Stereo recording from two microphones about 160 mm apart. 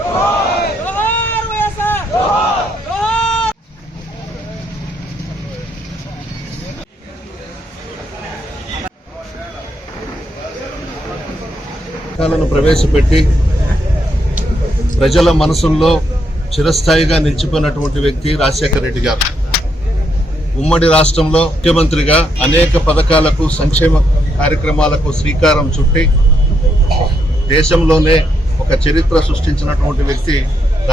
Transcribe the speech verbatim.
పథకాలను ప్రవేశపెట్టి ప్రజల మనసుల్లో చిరస్థాయిగా నిలిచిపోయినటువంటి వ్యక్తి రాజశేఖర రెడ్డి గారు. ఉమ్మడి రాష్ట్రంలో ముఖ్యమంత్రిగా అనేక పథకాలకు సంక్షేమ కార్యక్రమాలకు శ్రీకారం చుట్టి దేశంలోనే ఒక చరిత్ర సృష్టించినటువంటి వ్యక్తి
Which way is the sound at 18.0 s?
40° left (ahead or behind).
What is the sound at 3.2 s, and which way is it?
Sheep, 5° left (ahead or behind).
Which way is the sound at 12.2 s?
5° left (ahead or behind).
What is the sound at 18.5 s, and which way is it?
A man's voice, centre (ahead or behind).